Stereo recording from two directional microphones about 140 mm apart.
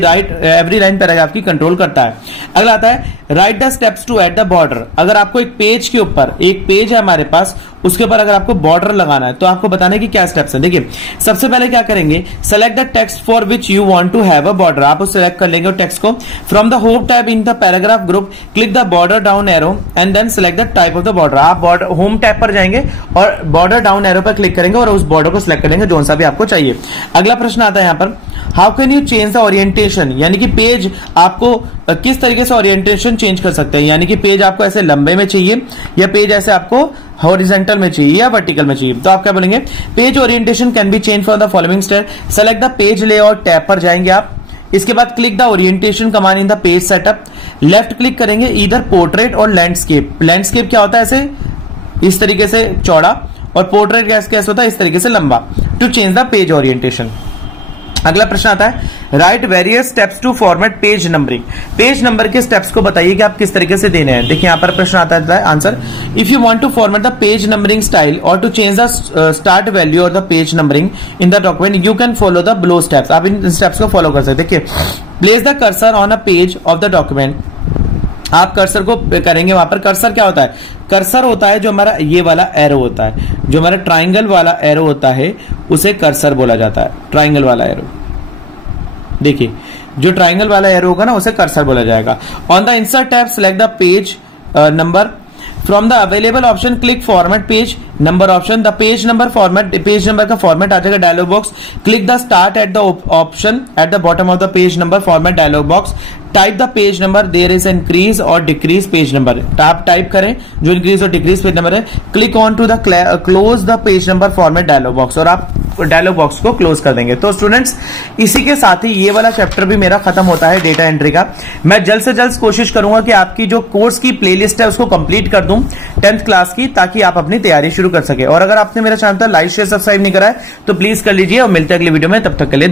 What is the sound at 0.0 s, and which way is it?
A man's voice, 40° left (ahead or behind).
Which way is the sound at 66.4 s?
40° left (ahead or behind).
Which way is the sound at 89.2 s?
45° left (ahead or behind).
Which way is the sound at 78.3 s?
30° left (ahead or behind).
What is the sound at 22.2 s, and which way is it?
Speech, 15° left (ahead or behind).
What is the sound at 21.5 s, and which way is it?
A man's voice, 15° left (ahead or behind).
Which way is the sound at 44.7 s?
30° left (ahead or behind).